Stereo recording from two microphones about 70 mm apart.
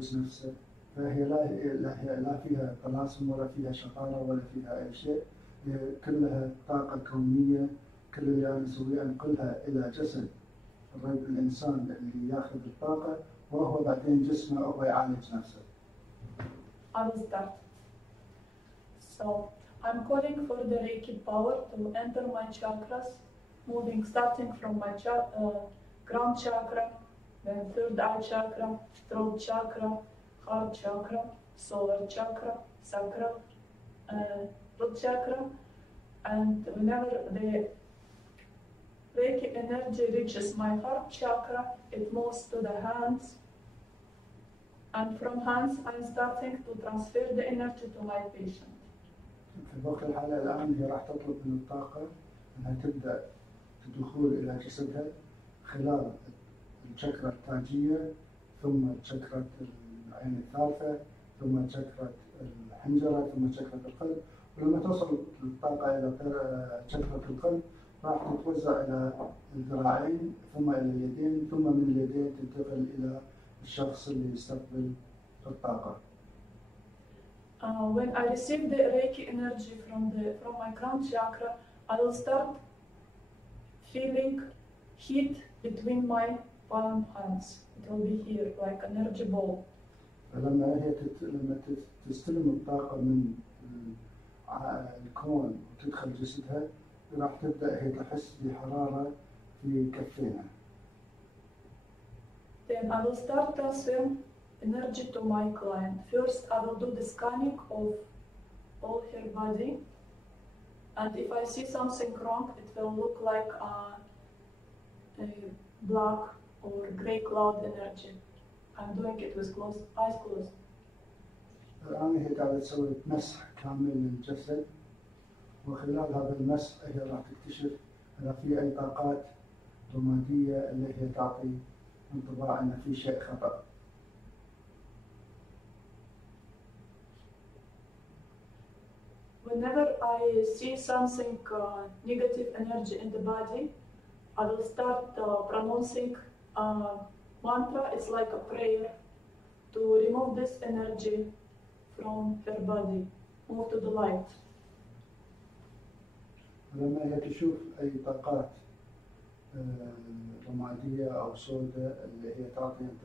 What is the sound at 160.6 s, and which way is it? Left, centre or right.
A man's voice, right.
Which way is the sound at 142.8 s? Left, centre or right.
Centre.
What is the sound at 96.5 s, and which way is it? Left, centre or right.
Speech, right.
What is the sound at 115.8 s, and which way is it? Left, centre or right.
Speech, centre.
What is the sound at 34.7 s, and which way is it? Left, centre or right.
A woman's voice, centre.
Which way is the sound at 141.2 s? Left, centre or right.
Centre.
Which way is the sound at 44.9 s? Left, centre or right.
Centre.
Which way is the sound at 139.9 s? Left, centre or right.
Centre.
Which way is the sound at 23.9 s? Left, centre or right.
Centre.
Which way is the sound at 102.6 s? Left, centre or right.
Centre.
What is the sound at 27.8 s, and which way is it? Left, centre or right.
A woman's voice, centre.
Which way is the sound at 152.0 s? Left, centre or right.
Centre.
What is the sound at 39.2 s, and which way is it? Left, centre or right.
A woman's voice, centre.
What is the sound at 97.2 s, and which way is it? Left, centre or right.
Speech, right.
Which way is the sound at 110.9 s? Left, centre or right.
Centre.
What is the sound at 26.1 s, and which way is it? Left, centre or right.
A woman's voice, centre.